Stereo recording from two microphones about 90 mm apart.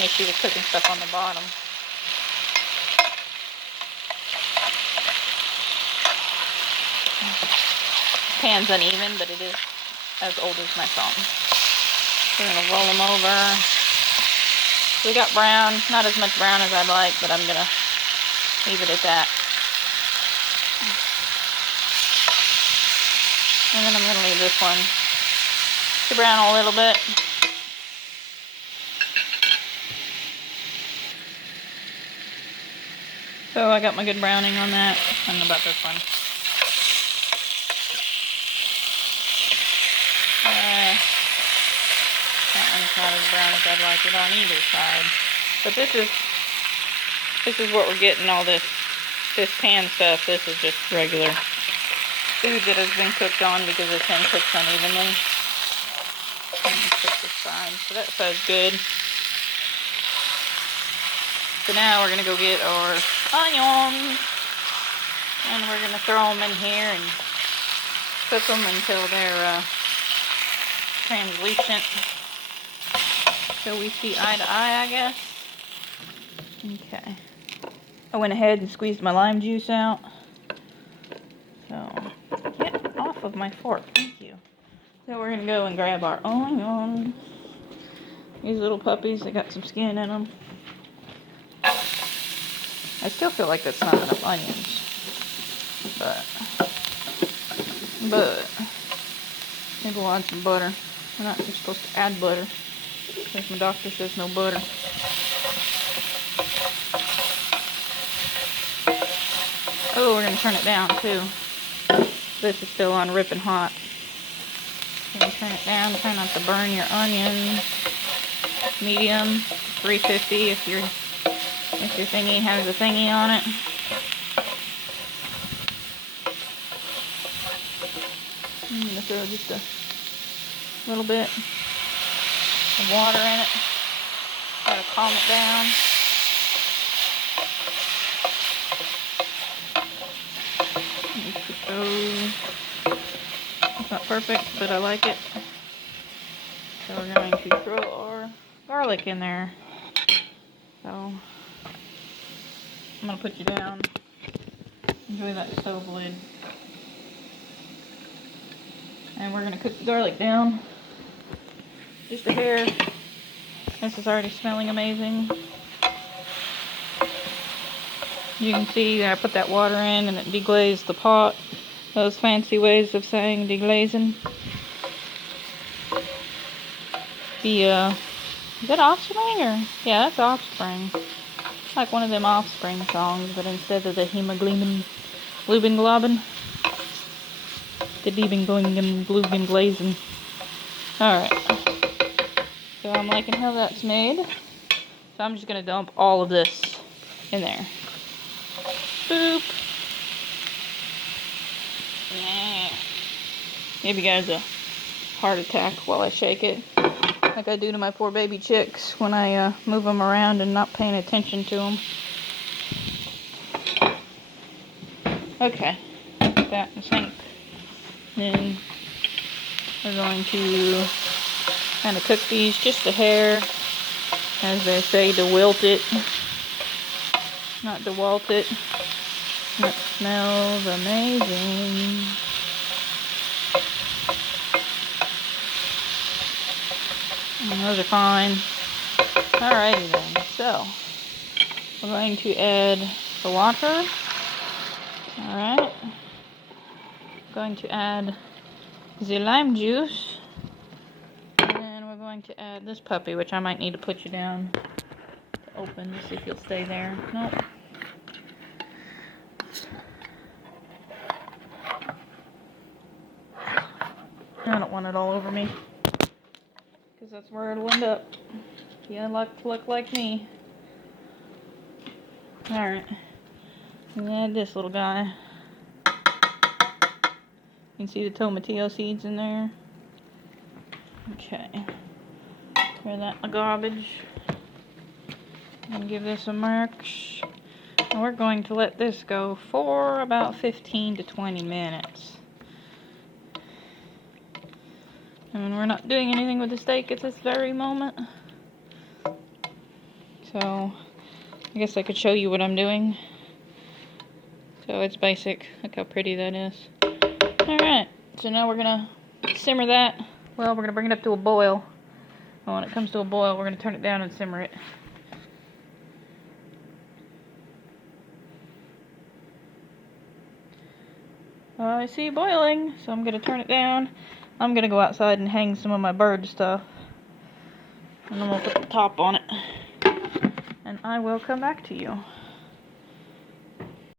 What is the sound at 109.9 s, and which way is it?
Stir, 20° left (ahead or behind).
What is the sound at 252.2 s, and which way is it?
A woman's voice, centre (ahead or behind).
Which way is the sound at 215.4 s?
25° left (ahead or behind).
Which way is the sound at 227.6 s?
10° left (ahead or behind).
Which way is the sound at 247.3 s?
Centre (ahead or behind).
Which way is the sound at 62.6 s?
30° left (ahead or behind).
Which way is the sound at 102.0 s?
35° left (ahead or behind).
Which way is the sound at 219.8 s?
15° left (ahead or behind).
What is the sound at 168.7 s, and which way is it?
Speech, 5° left (ahead or behind).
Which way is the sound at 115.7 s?
35° left (ahead or behind).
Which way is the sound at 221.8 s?
10° left (ahead or behind).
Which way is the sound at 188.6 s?
5° left (ahead or behind).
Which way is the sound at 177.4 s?
5° left (ahead or behind).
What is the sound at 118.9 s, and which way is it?
Speech, 10° left (ahead or behind).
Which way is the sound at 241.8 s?
30° left (ahead or behind).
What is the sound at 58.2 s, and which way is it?
Frying, 15° left (ahead or behind).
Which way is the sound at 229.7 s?
Centre (ahead or behind).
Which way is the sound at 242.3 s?
15° left (ahead or behind).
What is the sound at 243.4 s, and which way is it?
Speech, 15° right (ahead or behind).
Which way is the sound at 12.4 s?
Centre (ahead or behind).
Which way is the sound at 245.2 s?
20° left (ahead or behind).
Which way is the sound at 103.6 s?
25° left (ahead or behind).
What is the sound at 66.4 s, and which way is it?
Speech, 20° left (ahead or behind).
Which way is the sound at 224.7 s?
10° right (ahead or behind).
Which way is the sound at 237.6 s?
Centre (ahead or behind).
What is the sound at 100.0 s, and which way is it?
Frying, 50° left (ahead or behind).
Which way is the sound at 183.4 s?
20° left (ahead or behind).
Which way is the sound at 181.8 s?
10° left (ahead or behind).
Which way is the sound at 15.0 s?
Centre (ahead or behind).